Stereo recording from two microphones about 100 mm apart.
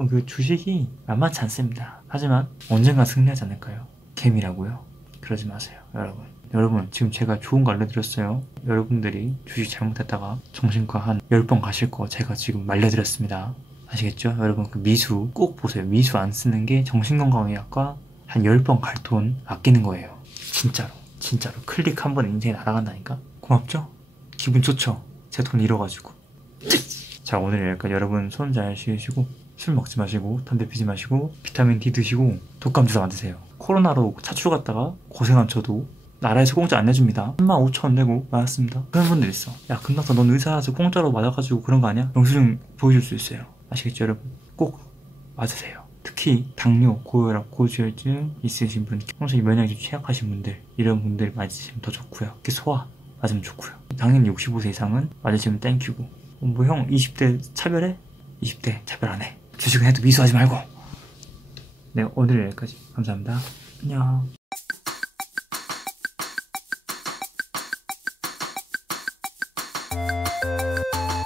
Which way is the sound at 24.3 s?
30° right (ahead or behind).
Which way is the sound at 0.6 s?
20° right (ahead or behind).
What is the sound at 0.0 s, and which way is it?
Speech, 5° right (ahead or behind).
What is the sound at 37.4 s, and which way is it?
Speech, 30° right (ahead or behind).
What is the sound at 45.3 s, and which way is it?
Speech, 20° right (ahead or behind).